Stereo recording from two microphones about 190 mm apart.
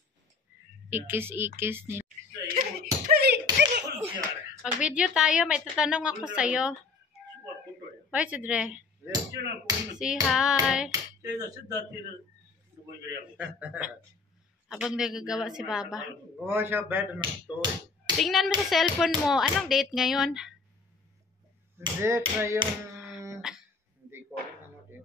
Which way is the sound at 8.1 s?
5° right (ahead or behind).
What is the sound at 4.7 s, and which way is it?
A woman's voice, 5° right (ahead or behind).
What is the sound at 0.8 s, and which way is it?
Speech, 10° right (ahead or behind).